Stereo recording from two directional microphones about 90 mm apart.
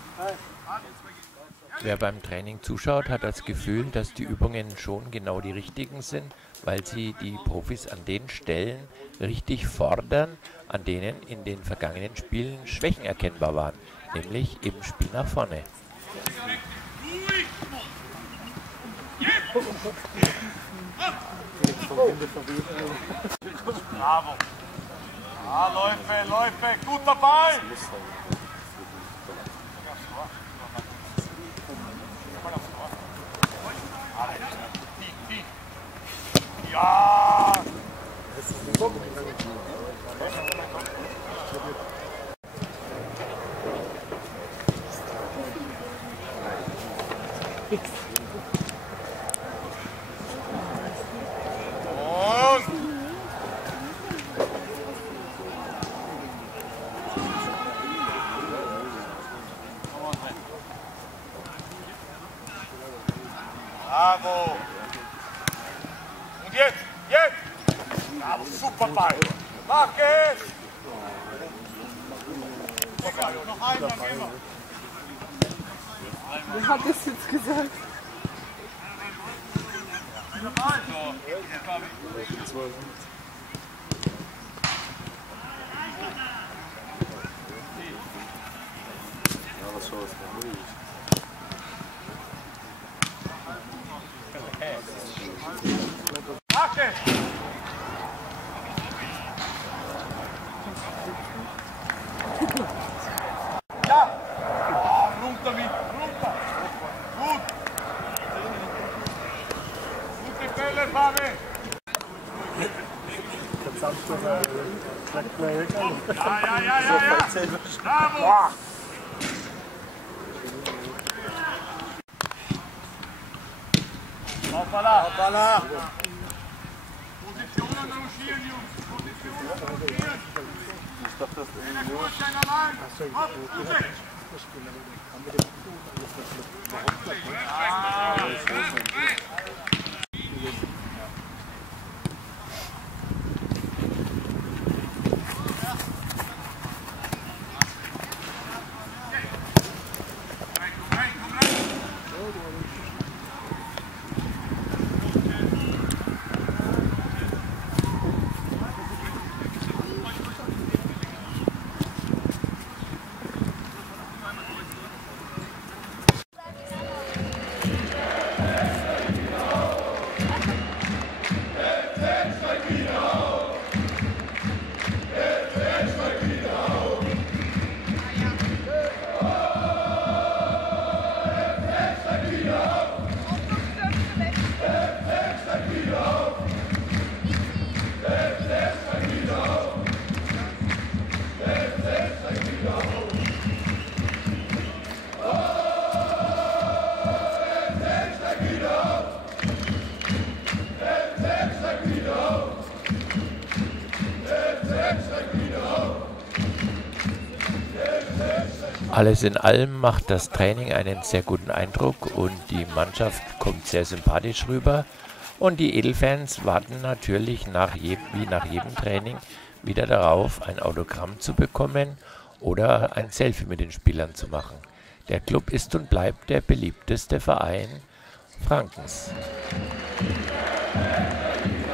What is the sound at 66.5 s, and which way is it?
Basketball bounce, 10° left (ahead or behind).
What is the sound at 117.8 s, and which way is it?
Speech, 10° right (ahead or behind).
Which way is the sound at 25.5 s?
30° left (ahead or behind).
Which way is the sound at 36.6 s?
20° left (ahead or behind).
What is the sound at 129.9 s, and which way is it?
Run, 25° left (ahead or behind).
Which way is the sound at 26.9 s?
25° left (ahead or behind).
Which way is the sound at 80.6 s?
5° left (ahead or behind).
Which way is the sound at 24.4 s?
5° left (ahead or behind).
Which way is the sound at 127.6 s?
20° right (ahead or behind).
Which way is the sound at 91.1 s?
20° left (ahead or behind).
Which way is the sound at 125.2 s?
25° left (ahead or behind).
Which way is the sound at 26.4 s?
45° left (ahead or behind).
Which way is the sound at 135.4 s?
10° left (ahead or behind).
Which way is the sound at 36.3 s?
10° left (ahead or behind).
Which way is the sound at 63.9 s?
25° left (ahead or behind).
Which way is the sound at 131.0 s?
25° right (ahead or behind).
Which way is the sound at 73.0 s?
30° left (ahead or behind).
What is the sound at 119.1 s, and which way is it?
Sliding door, 5° left (ahead or behind).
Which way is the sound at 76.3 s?
30° left (ahead or behind).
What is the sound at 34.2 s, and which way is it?
Speech, 20° left (ahead or behind).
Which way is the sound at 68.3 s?
25° left (ahead or behind).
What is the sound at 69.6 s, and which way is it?
Speech, 30° left (ahead or behind).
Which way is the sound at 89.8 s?
25° left (ahead or behind).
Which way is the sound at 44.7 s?
20° right (ahead or behind).